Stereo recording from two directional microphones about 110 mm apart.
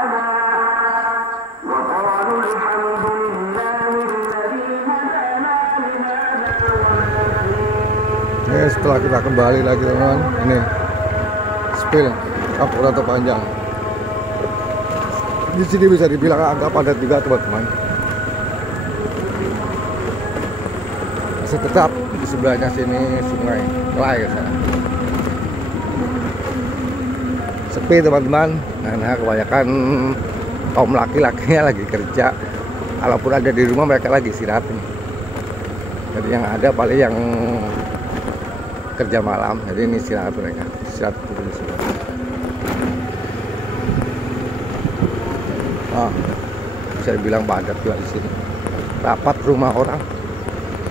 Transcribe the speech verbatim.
Ini setelah kita kembali lagi teman-teman, ini spill Kapura terpanjang. Di sini bisa dibilang agak padat juga teman-teman. Masih tetap di sebelahnya sini sungai Klai sana. Sepi teman-teman, karena kebanyakan kaum laki-lakinya lagi kerja. Kalaupun ada di rumah mereka lagi istirahat nih. Jadi yang ada paling yang kerja malam, jadi ini istirahat mereka, istirahat di sini. Ah, bisa dibilang padat juga di sini. Rapat rumah orang.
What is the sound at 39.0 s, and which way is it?
Speech, 20° right (ahead or behind).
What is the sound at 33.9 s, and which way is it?
Speech, 15° right (ahead or behind).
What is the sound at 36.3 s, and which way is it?
Speech, 20° right (ahead or behind).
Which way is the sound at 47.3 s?
Centre (ahead or behind).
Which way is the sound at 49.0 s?
15° right (ahead or behind).